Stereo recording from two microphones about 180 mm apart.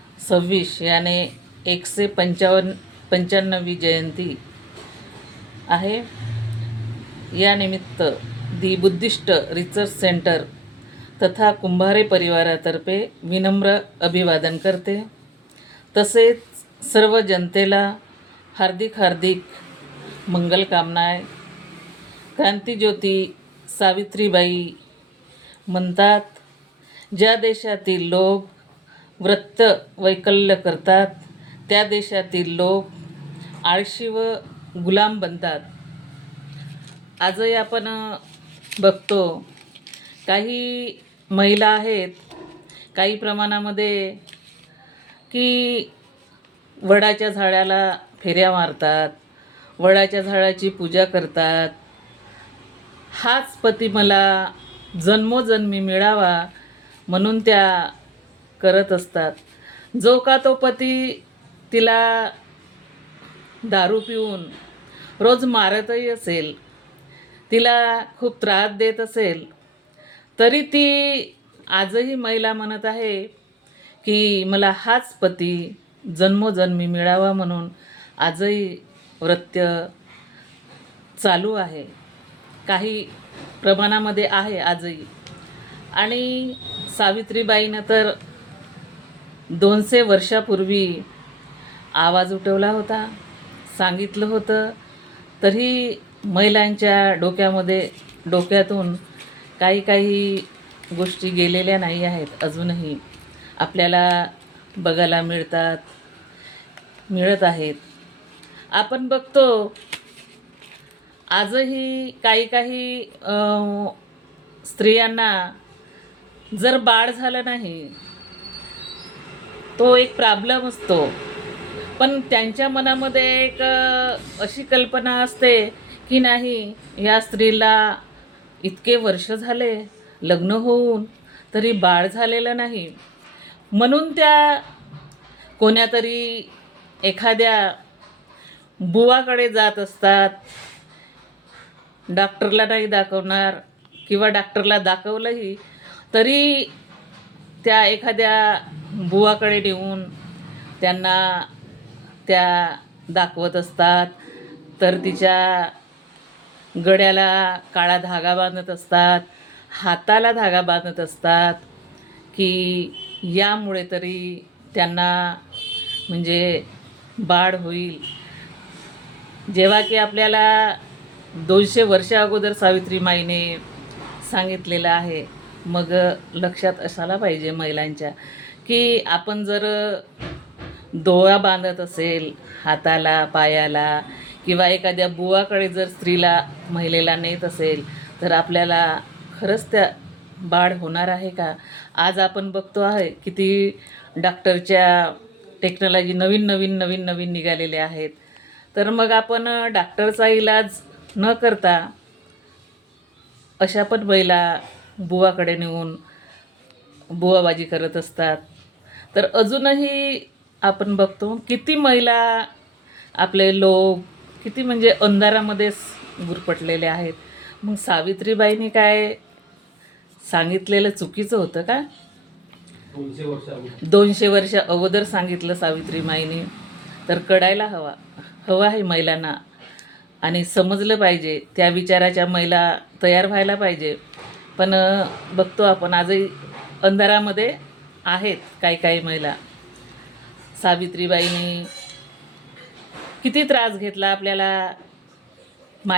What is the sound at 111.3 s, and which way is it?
Speech, 20° right (ahead or behind).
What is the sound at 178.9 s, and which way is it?
Speech, 20° right (ahead or behind).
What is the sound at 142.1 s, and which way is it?
A man's voice, 20° right (ahead or behind).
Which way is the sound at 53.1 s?
15° right (ahead or behind).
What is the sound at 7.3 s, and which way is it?
A woman's voice, 20° right (ahead or behind).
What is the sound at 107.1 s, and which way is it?
Speech, 20° right (ahead or behind).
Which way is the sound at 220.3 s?
20° right (ahead or behind).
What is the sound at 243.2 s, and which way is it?
Speech, 15° right (ahead or behind).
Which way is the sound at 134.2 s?
15° right (ahead or behind).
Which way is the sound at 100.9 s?
40° right (ahead or behind).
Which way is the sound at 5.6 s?
20° right (ahead or behind).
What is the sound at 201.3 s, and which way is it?
Speech, 20° right (ahead or behind).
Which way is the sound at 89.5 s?
20° right (ahead or behind).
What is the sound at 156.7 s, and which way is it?
Speech, 15° right (ahead or behind).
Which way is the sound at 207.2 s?
20° right (ahead or behind).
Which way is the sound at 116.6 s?
15° right (ahead or behind).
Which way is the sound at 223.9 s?
20° right (ahead or behind).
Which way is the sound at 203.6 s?
20° right (ahead or behind).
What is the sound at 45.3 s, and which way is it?
Speech, 20° right (ahead or behind).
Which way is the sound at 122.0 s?
20° right (ahead or behind).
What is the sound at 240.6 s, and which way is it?
A woman's voice, 20° right (ahead or behind).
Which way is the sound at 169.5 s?
15° right (ahead or behind).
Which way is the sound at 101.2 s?
20° right (ahead or behind).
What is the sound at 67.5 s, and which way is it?
Speech, 20° right (ahead or behind).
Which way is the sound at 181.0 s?
15° right (ahead or behind).